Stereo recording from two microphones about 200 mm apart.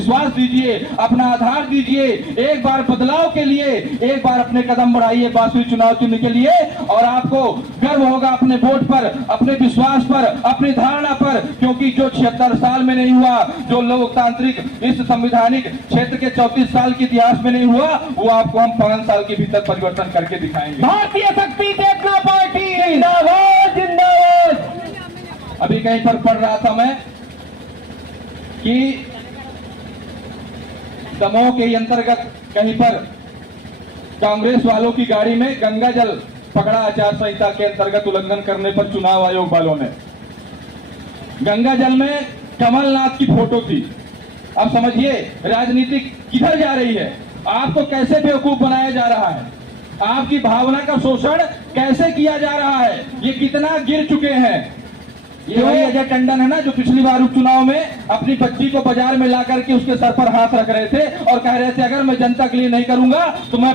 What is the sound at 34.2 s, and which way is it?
A man's voice, 35° right (ahead or behind).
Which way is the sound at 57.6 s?
40° right (ahead or behind).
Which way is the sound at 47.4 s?
35° right (ahead or behind).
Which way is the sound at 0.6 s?
35° right (ahead or behind).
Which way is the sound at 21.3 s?
35° right (ahead or behind).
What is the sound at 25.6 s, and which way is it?
A man's voice, 30° right (ahead or behind).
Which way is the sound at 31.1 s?
35° right (ahead or behind).